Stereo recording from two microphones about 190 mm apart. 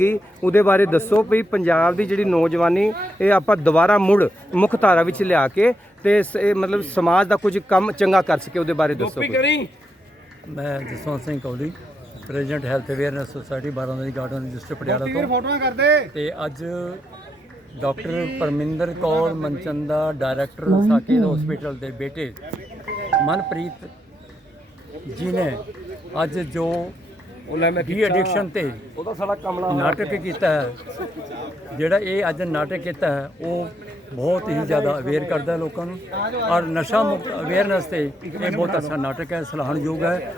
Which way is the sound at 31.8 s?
10° right (ahead or behind).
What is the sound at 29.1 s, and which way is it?
Speech, 5° left (ahead or behind).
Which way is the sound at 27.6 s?
75° left (ahead or behind).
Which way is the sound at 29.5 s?
10° right (ahead or behind).